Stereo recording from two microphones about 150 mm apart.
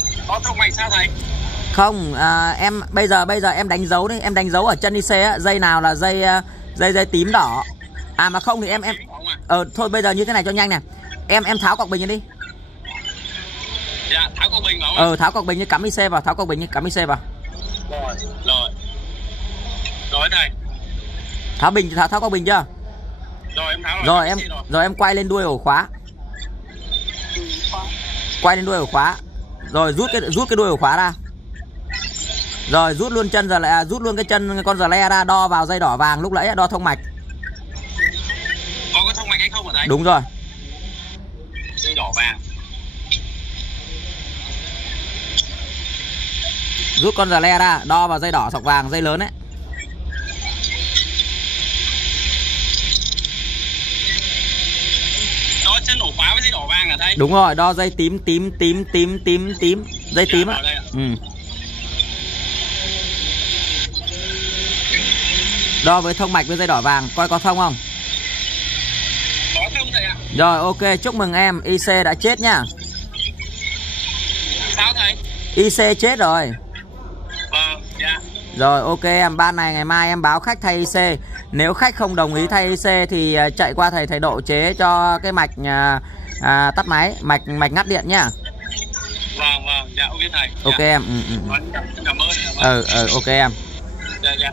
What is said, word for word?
Có thông mạch sao thầy? Không, à, em bây giờ bây giờ em đánh dấu đi, em đánh dấu ở chân i xê á, dây nào là dây dây dây tím đỏ. À mà không thì em em ờ thôi bây giờ như thế này cho nhanh này. Em em tháo cọc bình đi. Dạ, tháo cọc bình vào. Ờ tháo cọc bình như cắm i xê vào, tháo cọc bình như cắm i xê vào. Rồi, rồi. Rồi thầy. Tháo bình tháo tháo cọc bình chưa? Rồi em tháo rồi. Rồi em rồi. rồi em quay lên đuôi ổ khóa. Quay lên đuôi ổ khóa. Rồi rút cái rút cái đuôi ổ khóa ra. Rồi rút luôn chân giờ lại rút luôn cái chân con giò le ra, đo vào dây đỏ vàng lúc nãy, đo thông mạch. Có cái thông mạch hay không ở đây? Đúng rồi. Dây đỏ vàng. Rút con giò le ra, đo vào dây đỏ sọc vàng, dây lớn ấy. Đo chân ổ khóa với dây đỏ vàng ở đây. Đúng rồi, đo dây tím tím tím tím tím tím, dây tím á. Ừ. Đo với thông mạch với dây đỏ vàng, coi có thông không? Có thông thầy ạ. Rồi ok, chúc mừng em, i xê đã chết nhá. Sao thầy? i xê chết rồi. Vâng, dạ. Rồi ok em, ban này ngày mai em báo khách thay i xê. Nếu khách không đồng ý thay i xê thì chạy qua thầy thầy độ chế cho cái mạch à, à, tắt máy, mạch mạch ngắt điện nhá. Vâng vâng, dạ ok thầy. Ok dạ. Em. Ừ, ừ. Cảm ơn. Ừ, ừ ok em. Dạ, dạ.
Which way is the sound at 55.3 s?
10° left (ahead or behind).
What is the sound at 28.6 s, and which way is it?
A man's voice, 15° left (ahead or behind).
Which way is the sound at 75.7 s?
20° left (ahead or behind).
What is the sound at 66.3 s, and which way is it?
Speech, 35° left (ahead or behind).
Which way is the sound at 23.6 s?
5° left (ahead or behind).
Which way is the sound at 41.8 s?
10° left (ahead or behind).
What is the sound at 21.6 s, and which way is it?
Speech, 20° left (ahead or behind).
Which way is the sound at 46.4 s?
10° left (ahead or behind).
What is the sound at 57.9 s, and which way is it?
Speech, 40° left (ahead or behind).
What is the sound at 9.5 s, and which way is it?
Speech, 15° left (ahead or behind).